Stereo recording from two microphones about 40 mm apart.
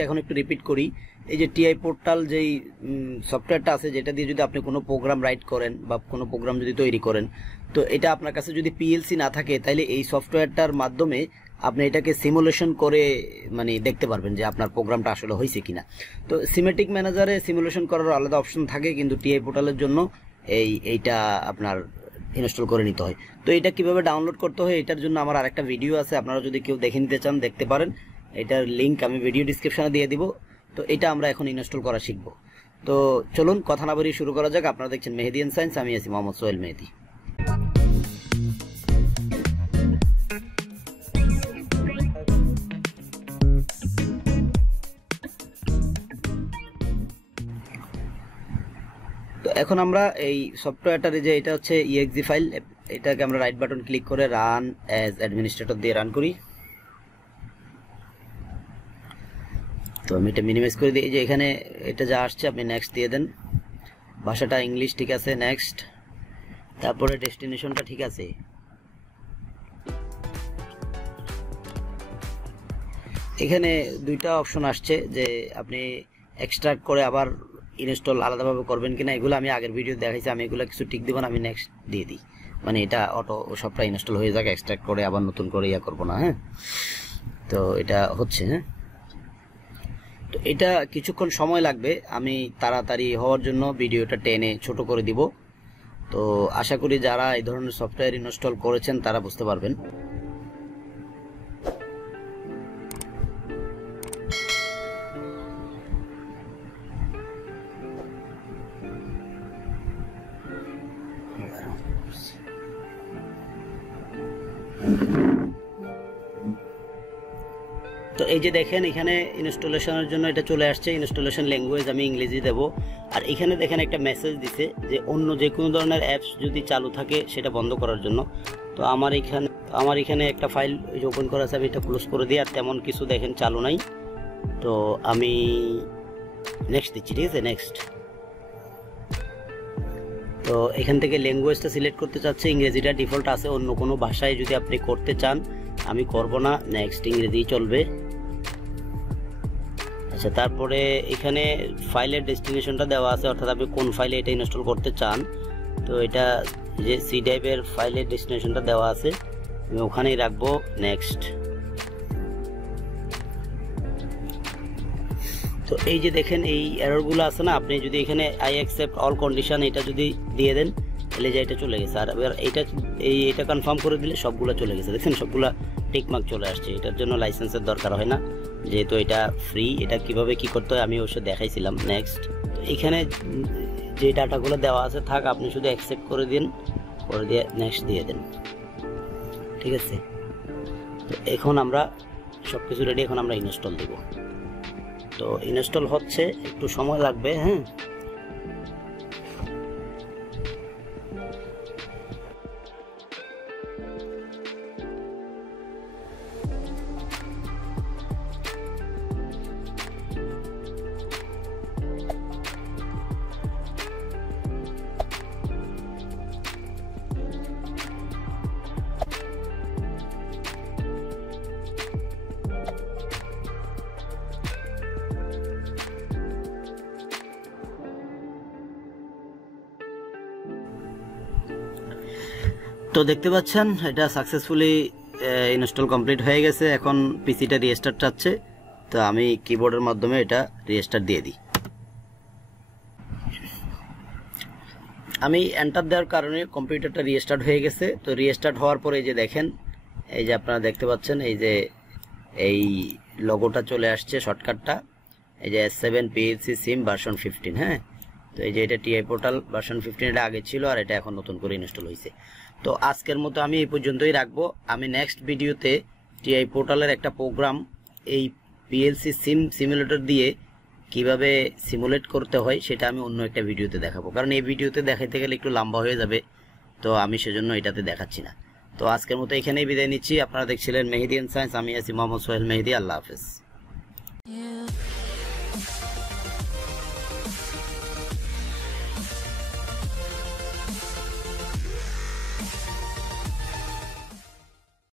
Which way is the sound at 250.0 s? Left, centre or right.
Centre.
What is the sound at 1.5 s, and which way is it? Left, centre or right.
Speech, right.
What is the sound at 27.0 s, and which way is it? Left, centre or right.
Speech, centre.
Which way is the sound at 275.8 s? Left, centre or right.
Centre.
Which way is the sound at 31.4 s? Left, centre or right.
Right.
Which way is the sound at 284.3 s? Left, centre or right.
Centre.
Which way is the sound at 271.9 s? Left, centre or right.
Centre.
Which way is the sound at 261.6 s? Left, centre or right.
Right.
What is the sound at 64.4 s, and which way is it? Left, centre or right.
Speech, centre.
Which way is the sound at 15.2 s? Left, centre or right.
Left.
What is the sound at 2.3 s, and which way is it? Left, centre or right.
Speech, centre.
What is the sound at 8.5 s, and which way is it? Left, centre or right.
A man's voice, centre.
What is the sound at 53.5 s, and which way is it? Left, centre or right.
Speech, centre.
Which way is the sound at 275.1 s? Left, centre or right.
Centre.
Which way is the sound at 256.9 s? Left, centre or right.
Centre.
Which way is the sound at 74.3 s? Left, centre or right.
Right.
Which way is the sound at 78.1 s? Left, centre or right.
Centre.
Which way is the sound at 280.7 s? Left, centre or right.
Centre.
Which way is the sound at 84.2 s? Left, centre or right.
Centre.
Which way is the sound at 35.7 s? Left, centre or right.
Centre.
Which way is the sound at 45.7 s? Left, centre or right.
Centre.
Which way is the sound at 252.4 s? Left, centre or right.
Centre.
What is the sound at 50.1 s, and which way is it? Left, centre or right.
Speech, centre.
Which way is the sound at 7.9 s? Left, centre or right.
Centre.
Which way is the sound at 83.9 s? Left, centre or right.
Centre.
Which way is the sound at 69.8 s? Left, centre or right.
Centre.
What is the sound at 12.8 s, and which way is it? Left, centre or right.
A man's voice, centre.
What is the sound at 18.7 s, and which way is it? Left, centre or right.
Speech, centre.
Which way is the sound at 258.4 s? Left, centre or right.
Centre.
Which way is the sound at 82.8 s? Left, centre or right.
Centre.